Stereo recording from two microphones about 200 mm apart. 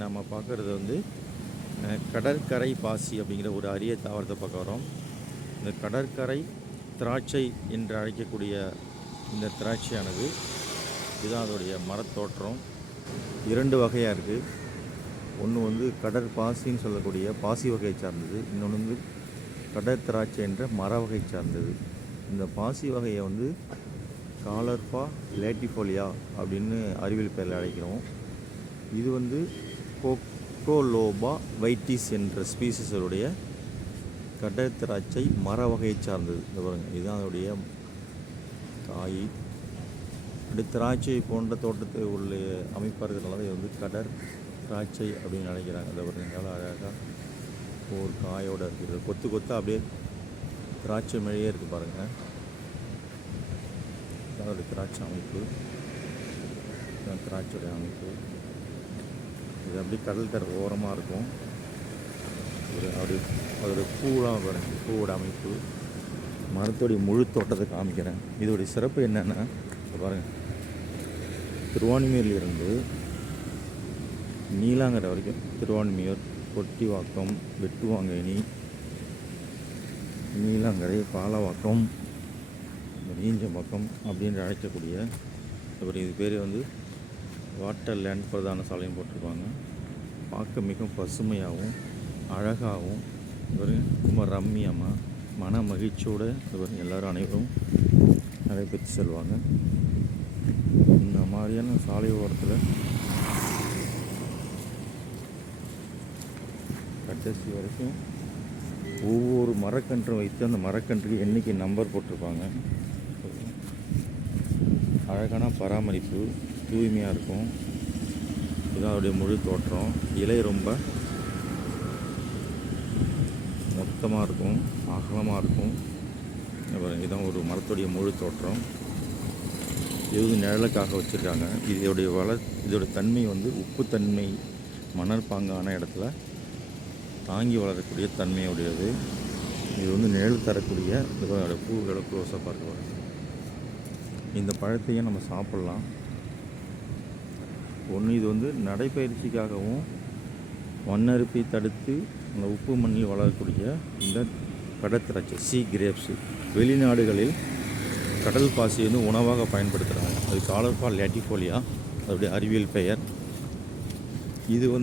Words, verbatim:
நம்ம பார்க்குறது வந்து கடற்கரை பாசி அப்படிங்கிற ஒரு அரிய தாவரத்தை பார்க்க வரோம். இந்த கடற்கரை திராட்சை என்று அழைக்கக்கூடிய இந்த திராட்சையானது இதுதான் அதோடைய மரத்தோற்றம். இரண்டு வகையாக இருக்குது. ஒன்று வந்து கடற்பாசின்னு சொல்லக்கூடிய பாசி வகையை சார்ந்தது, இன்னொன்று வந்து கடற் திராட்சை என்ற மர வகை சார்ந்தது. இந்த பாசி வகையை வந்து காலர்பா லேட்டிஃபோலியா அப்படின்னு அறிவியல் பெயரில் அழைக்கிறோம். இது வந்து கோக்கோலோபா வைட்டிஸ் என்ற ஸ்பீசிஸருடைய கடற் திராட்சை மர வகையை சார்ந்தது. இந்த பாருங்க, இதுதான் அதோடைய காய். அப்படி திராட்சை போன்ற தோட்டத்தை உள்ள அமைப்பாக இருக்கிறதுனால இது வந்து கடற் திராட்சை அப்படின்னு நினைக்கிறாங்க. அதை பாருங்க, எவ்வளோ அழகாக ஒரு காயோடு இருக்குது. கொத்து கொத்தாக அப்படியே திராட்சை மழையே இருக்குது பாருங்கள். அதோடைய திராட்சை அமைப்பு, திராட்சையுடைய அமைப்பு இது அப்படி கடற்கரை ஓரமாக இருக்கும். ஒரு அப்படி அதோடைய பூலாம் பாருங்க, பூவோட அமைப்பு. மரத்தோடைய முழு தோட்டத்தை காமிக்கிறேன். இதோடைய சிறப்பு என்னென்னா பாருங்கள், திருவான்மியூர்லேருந்து நீலாங்கரை வரைக்கும், திருவான்மியூர், பொட்டிவாக்கம், வெட்டுவாங்கேணி, நீலாங்கரை, பாலவாக்கம், ஈஞ்சம்பாக்கம் அப்படின்னு அழைக்கக்கூடிய அப்புறம் இது பேர் வந்து வாட்டர் லேண்ட் பிரதான சாலையும் போட்டிருப்பாங்க. பார்க்க மிகவும் பசுமையாகவும் அழகாகவும் ஒரு ரொம்ப ரம்மியமாக மன மகிழ்ச்சியோடு இவர் எல்லோரும் அனைவரும் நடைபெற்று செல்வாங்க. இந்த மாதிரியான சாலை ஓரத்தில் கடைசி வரைக்கும் ஒவ்வொரு மரக்கன்றும் வைத்து அந்த மரக்கன்றுக்கு என்றைக்கு நம்பர் போட்டிருப்பாங்க. அழகான பராமரிப்பு, தூய்மையாக இருக்கும். இதுதான் அவருடைய முழு தோற்றம். இலை ரொம்ப மொத்தமாக இருக்கும், அகலமாக இருக்கும். இதுதான் ஒரு மரத்துடைய முழு தோற்றம். இது வந்து நிழலுக்காக வச்சுருக்காங்க. இதோடைய வளர் இதோடைய தன்மை வந்து உப்புத்தன்மை மணற்பாங்கான இடத்துல தாங்கி வளரக்கூடிய தன்மையுடையது. இது வந்து நிழல் தரக்கூடிய இதோட பூவோட க்ளோஸாக பார்க்க. இந்த பழத்தையும் நம்ம சாப்பிட்லாம். ஒன்று இது வந்து நடைப்பயிற்சிக்காகவும் மண்ணரிப்பை தடுத்து அந்த உப்பு மண்ணில் வளரக்கூடிய இந்த கடற்திராட்சை சீ கிரேப்ஸு வெளிநாடுகளில் கடல் பாசி வந்து உணவாக பயன்படுத்துகிறாங்க. அது காலர்பா லேட்டிஃபோலியா அதோடைய அறிவியல் பெயர். இது வந்து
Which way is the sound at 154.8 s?
Centre (ahead or behind).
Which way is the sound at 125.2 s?
Centre (ahead or behind).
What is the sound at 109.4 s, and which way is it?
Speech, 15° left (ahead or behind).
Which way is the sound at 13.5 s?
10° left (ahead or behind).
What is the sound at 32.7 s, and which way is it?
Speech, centre (ahead or behind).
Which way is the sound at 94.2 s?
Centre (ahead or behind).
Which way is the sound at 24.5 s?
5° left (ahead or behind).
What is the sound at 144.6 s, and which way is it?
Speech, 15° left (ahead or behind).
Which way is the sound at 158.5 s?
5° left (ahead or behind).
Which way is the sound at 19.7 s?
5° left (ahead or behind).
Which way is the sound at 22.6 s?
10° left (ahead or behind).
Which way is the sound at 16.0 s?
5° left (ahead or behind).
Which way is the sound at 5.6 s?
Centre (ahead or behind).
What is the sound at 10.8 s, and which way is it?
Vehicle, 35° left (ahead or behind).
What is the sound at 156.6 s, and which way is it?
Speech, centre (ahead or behind).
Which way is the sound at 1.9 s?
Centre (ahead or behind).